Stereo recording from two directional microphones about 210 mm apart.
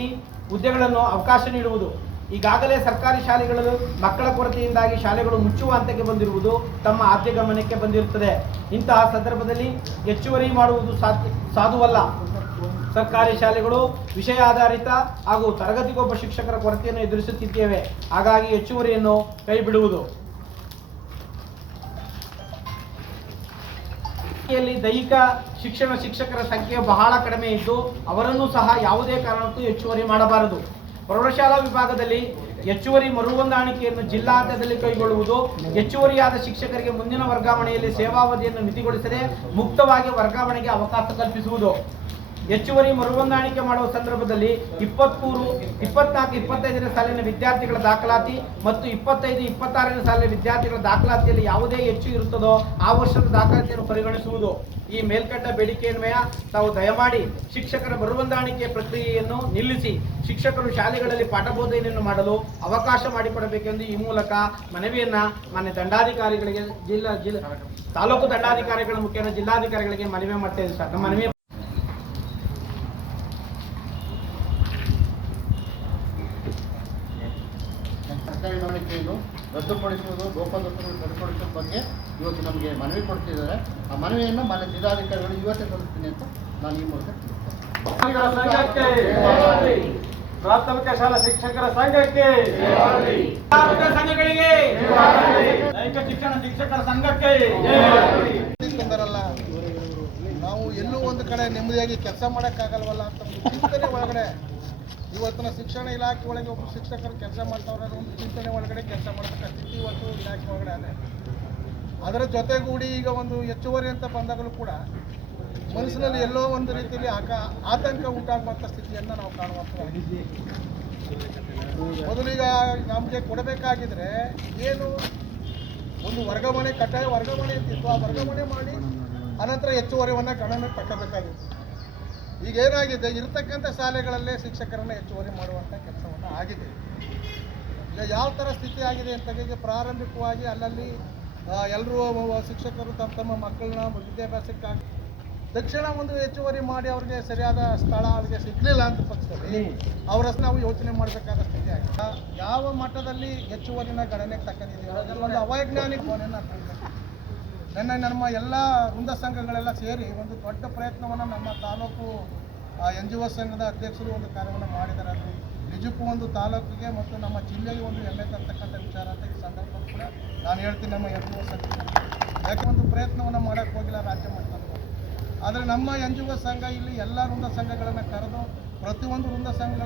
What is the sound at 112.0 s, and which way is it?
Speech, 5° left (ahead or behind).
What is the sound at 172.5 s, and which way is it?
Speech, centre (ahead or behind).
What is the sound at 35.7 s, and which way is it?
Speech, 5° left (ahead or behind).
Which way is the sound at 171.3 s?
15° left (ahead or behind).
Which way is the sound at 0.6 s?
5° left (ahead or behind).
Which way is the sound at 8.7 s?
5° left (ahead or behind).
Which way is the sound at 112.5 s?
5° left (ahead or behind).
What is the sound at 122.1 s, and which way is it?
Speech, 5° left (ahead or behind).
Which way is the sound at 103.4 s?
25° left (ahead or behind).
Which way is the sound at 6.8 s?
5° left (ahead or behind).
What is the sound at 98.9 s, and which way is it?
Speech, centre (ahead or behind).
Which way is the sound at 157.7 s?
5° right (ahead or behind).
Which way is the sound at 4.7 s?
Centre (ahead or behind).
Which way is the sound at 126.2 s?
10° left (ahead or behind).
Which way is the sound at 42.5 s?
5° left (ahead or behind).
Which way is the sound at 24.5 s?
5° left (ahead or behind).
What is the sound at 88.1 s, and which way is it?
A man's voice, 5° left (ahead or behind).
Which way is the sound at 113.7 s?
5° left (ahead or behind).